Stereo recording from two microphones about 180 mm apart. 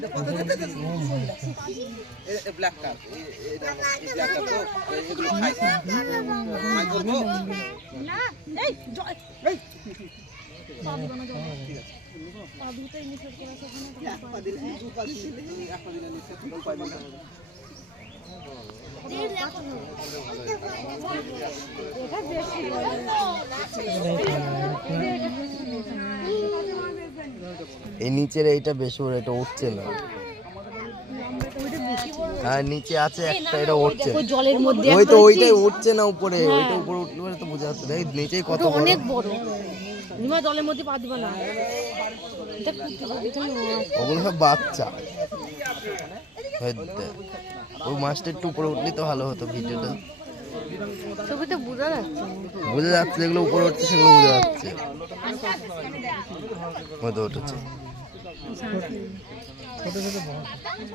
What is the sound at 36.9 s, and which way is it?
Speech, 15° left (ahead or behind).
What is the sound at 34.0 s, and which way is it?
Speech, 30° right (ahead or behind).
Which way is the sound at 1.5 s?
90° right.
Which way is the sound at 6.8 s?
65° right (ahead or behind).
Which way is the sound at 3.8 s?
45° right (ahead or behind).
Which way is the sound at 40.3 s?
30° right (ahead or behind).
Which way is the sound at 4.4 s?
80° right.